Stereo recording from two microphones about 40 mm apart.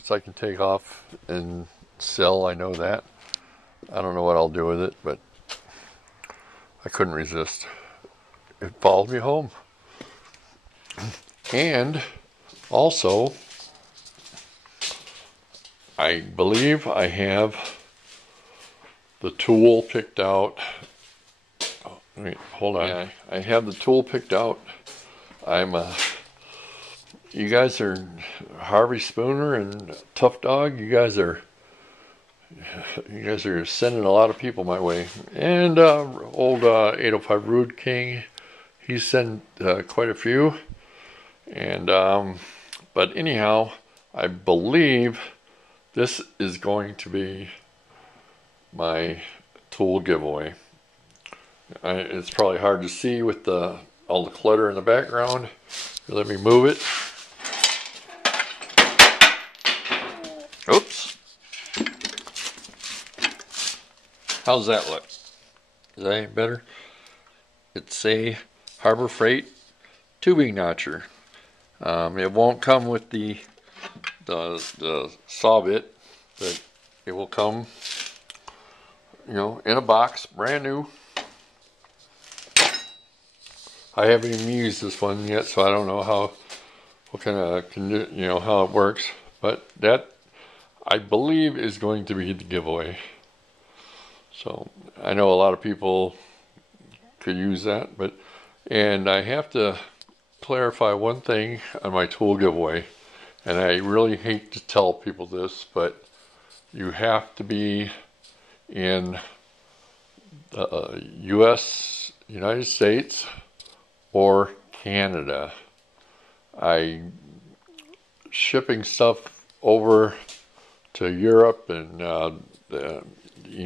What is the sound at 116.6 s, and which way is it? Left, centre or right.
Speech, left.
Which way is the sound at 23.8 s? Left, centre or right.
Right.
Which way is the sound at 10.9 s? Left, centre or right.
Centre.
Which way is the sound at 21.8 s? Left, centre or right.
Centre.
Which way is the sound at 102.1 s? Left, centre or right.
Left.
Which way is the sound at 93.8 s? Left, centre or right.
Centre.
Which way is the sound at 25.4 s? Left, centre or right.
Right.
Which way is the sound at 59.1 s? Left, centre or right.
Centre.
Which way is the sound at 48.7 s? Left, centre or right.
Right.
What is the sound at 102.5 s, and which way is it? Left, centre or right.
Speech, centre.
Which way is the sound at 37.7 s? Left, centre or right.
Right.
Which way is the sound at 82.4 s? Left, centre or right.
Centre.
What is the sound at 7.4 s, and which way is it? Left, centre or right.
Speech, right.